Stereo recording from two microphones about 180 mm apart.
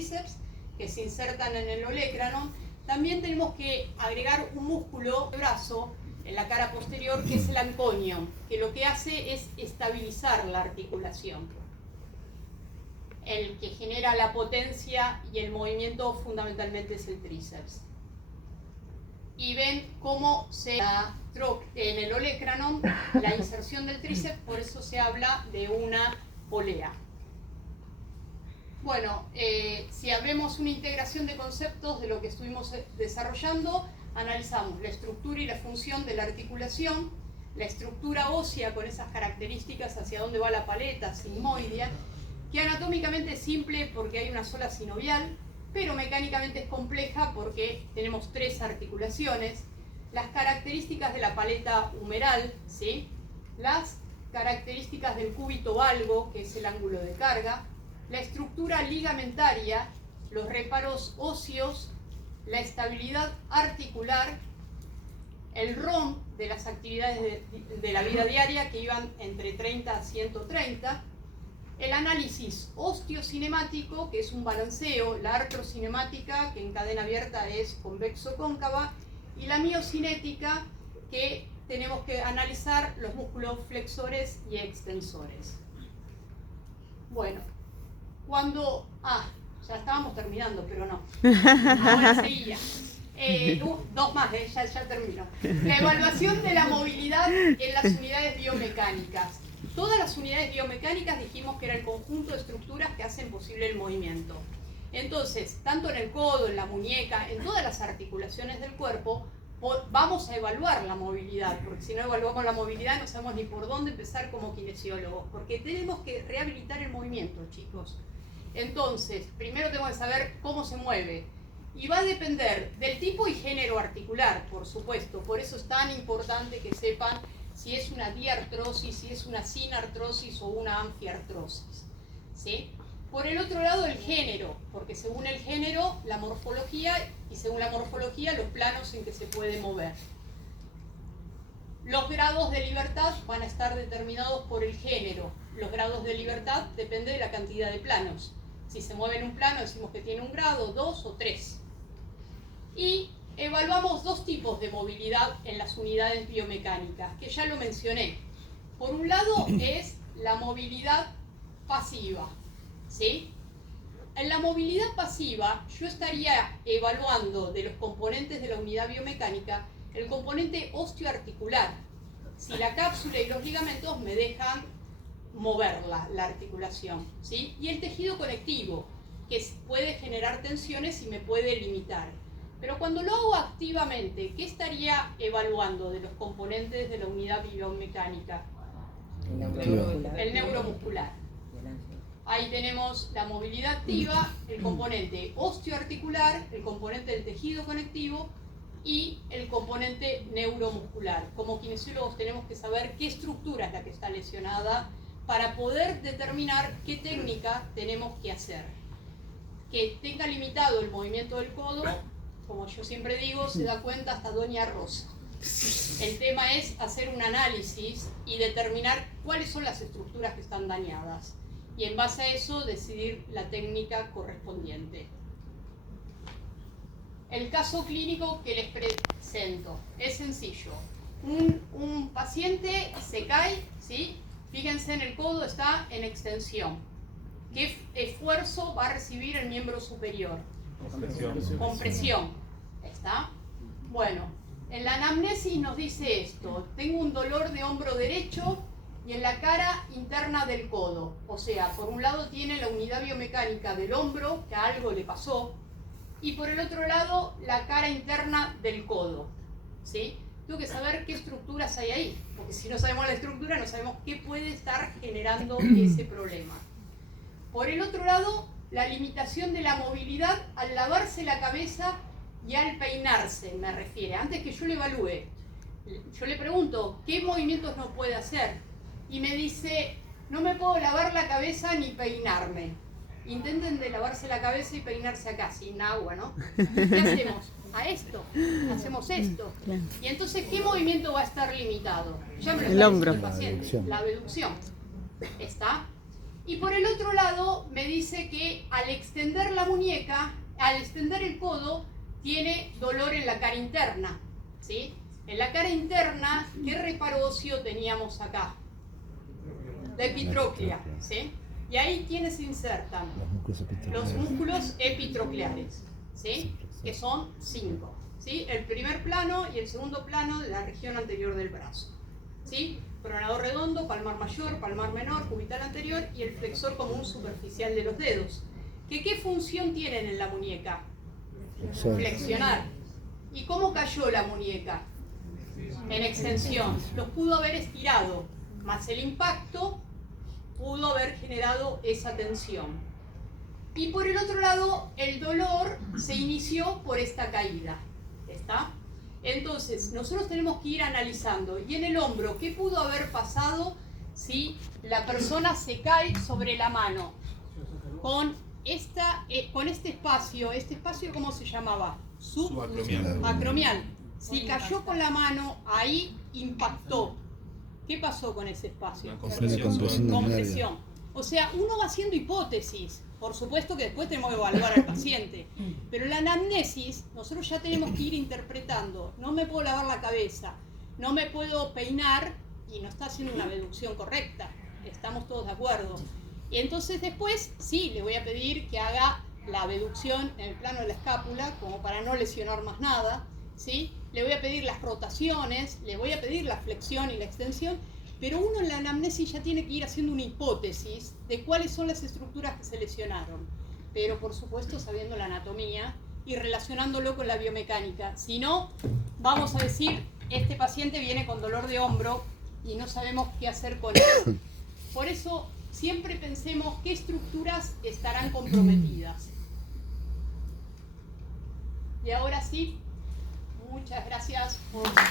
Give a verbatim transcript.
que se insertan en el olecranon. También tenemos que agregar un músculo de brazo en la cara posterior, que es el anconium, que lo que hace es estabilizar la articulación. El que genera la potencia y el movimiento fundamentalmente es el tríceps. Y ven cómo se da en el olecranon la inserción del tríceps, por eso se habla de una polea. Bueno, eh, si vemos una integración de conceptos de lo que estuvimos desarrollando, analizamos la estructura y la función de la articulación, la estructura ósea con esas características hacia dónde va la paleta sigmoidea, que anatómicamente es simple porque hay una sola sinovial, pero mecánicamente es compleja porque tenemos tres articulaciones, las características de la paleta humeral, ¿sí? Las características del cúbito valgo, que es el ángulo de carga, la estructura ligamentaria, los reparos óseos, la estabilidad articular, el R O M de las actividades de, de la vida diaria que iban entre treinta a ciento treinta, el análisis osteocinemático, que es un balanceo, la artrocinemática, que en cadena abierta es convexo-cóncava, y la miocinética, que tenemos que analizar los músculos flexores y extensores. Bueno, cuando... Ah, ya estábamos terminando, pero no. Ahora seguía. Eh, uh, dos más, eh, ya, ya termino. La evaluación de la movilidad en las unidades biomecánicas. Todas las unidades biomecánicas dijimos que era el conjunto de estructuras que hacen posible el movimiento. Entonces, tanto en el codo, en la muñeca, en todas las articulaciones del cuerpo, vamos a evaluar la movilidad, porque si no evaluamos la movilidad no sabemos ni por dónde empezar como kinesiólogos, porque tenemos que rehabilitar el movimiento, chicos. Entonces, primero tenemos que saber cómo se mueve. Y va a depender del tipo y género articular, por supuesto. Por eso es tan importante que sepan si es una diartrosis, si es una sinartrosis o una anfiartrosis, ¿sí? Por el otro lado, el género, porque según el género, la morfología, y según la morfología, los planos en que se puede mover. Los grados de libertad van a estar determinados por el género. Los grados de libertad dependen de la cantidad de planos. Si se mueve en un plano, decimos que tiene un grado, dos o tres. Y evaluamos dos tipos de movilidad en las unidades biomecánicas, que ya lo mencioné. Por un lado es la movilidad pasiva, ¿sí? En la movilidad pasiva yo estaría evaluando de los componentes de la unidad biomecánica el componente osteoarticular. Si la cápsula y los ligamentos me dejan moverla, la articulación, ¿sí? Y el tejido conectivo, que puede generar tensiones y me puede limitar. Pero cuando lo hago activamente, ¿qué estaría evaluando de los componentes de la unidad biomecánica? El neuromuscular. El neuromuscular. Ahí tenemos la movilidad activa, el componente osteoarticular, el componente del tejido conectivo y el componente neuromuscular. Como kinesiólogos tenemos que saber qué estructura es la que está lesionada para poder determinar qué técnica tenemos que hacer. Que tenga limitado el movimiento del codo, como yo siempre digo, se da cuenta hasta Doña Rosa. El tema es hacer un análisis y determinar cuáles son las estructuras que están dañadas. Y en base a eso decidir la técnica correspondiente. El caso clínico que les presento es sencillo. Un, un paciente se cae, ¿sí? Fíjense en el codo, está en extensión. ¿Qué esfuerzo va a recibir el miembro superior? Compresión. Compresión. ¿Está? Bueno, en la anamnesis nos dice esto. Tengo un dolor de hombro derecho y en la cara interna del codo. O sea, por un lado tiene la unidad biomecánica del hombro, que a algo le pasó, y por el otro lado la cara interna del codo, ¿sí? Tengo que saber qué estructuras hay ahí, porque si no sabemos la estructura no sabemos qué puede estar generando ese problema. Por el otro lado, la limitación de la movilidad al lavarse la cabeza y al peinarse, me refiere. Antes que yo le evalúe, yo le pregunto, ¿qué movimientos no puede hacer? Y me dice, no me puedo lavar la cabeza ni peinarme. Intenten de lavarse la cabeza y peinarse acá, sin agua, ¿no? ¿Qué hacemos? A esto, hacemos esto. Y entonces, ¿qué movimiento va a estar limitado? Ya me lo está diciendo el paciente, la abducción. ¿Está? Y por el otro lado, me dice que al extender la muñeca, al extender el codo, tiene dolor en la cara interna, ¿sí? En la cara interna, ¿qué reparo óseo teníamos acá? La epitroclea, ¿sí? Y ahí, ¿quiénes se insertan? Los músculos epitrocleares, ¿sí? Que son cinco, ¿sí? El primer plano y el segundo plano de la región anterior del brazo, ¿sí? Pronador redondo, palmar mayor, palmar menor, cubital anterior y el flexor común superficial de los dedos. ¿Que qué función tienen en la muñeca? Flexionar. ¿Y cómo cayó la muñeca? En extensión. Los pudo haber estirado, más el impacto pudo haber generado esa tensión. Y por el otro lado, el dolor se inició por esta caída. ¿Está? Entonces, nosotros tenemos que ir analizando. Y en el hombro, ¿qué pudo haber pasado si la persona se cae sobre la mano? Con, esta, eh, con este espacio, ¿este espacio cómo se llamaba? Subacromial. Acromial. Si cayó con la mano, ahí impactó. ¿Qué pasó con ese espacio? Una compresión. Compresión. O sea, uno va haciendo hipótesis. Por supuesto que después tenemos que evaluar al paciente. Pero en la anamnesis, nosotros ya tenemos que ir interpretando. No me puedo lavar la cabeza, no me puedo peinar y no está haciendo una abducción correcta. Estamos todos de acuerdo. Y entonces después, sí, le voy a pedir que haga la abducción en el plano de la escápula, como para no lesionar más nada, ¿sí? Le voy a pedir las rotaciones, le voy a pedir la flexión y la extensión, pero uno en la anamnesis ya tiene que ir haciendo una hipótesis de cuáles son las estructuras que se lesionaron, pero por supuesto sabiendo la anatomía y relacionándolo con la biomecánica. Si no, vamos a decir, este paciente viene con dolor de hombro y no sabemos qué hacer con él. Por eso siempre pensemos qué estructuras estarán comprometidas. Y ahora sí, muchas gracias por...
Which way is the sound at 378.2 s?
40° left (ahead or behind).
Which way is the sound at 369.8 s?
60° right (ahead or behind).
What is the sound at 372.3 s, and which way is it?
A woman's voice, 40° left (ahead or behind).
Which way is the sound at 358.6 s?
40° left (ahead or behind).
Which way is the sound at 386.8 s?
40° left (ahead or behind).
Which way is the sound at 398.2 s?
40° left (ahead or behind).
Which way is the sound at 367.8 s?
40° left (ahead or behind).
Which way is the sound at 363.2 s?
40° left (ahead or behind).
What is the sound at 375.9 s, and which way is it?
A woman's voice, 35° left (ahead or behind).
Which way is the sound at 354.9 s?
20° left (ahead or behind).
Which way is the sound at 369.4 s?
40° right (ahead or behind).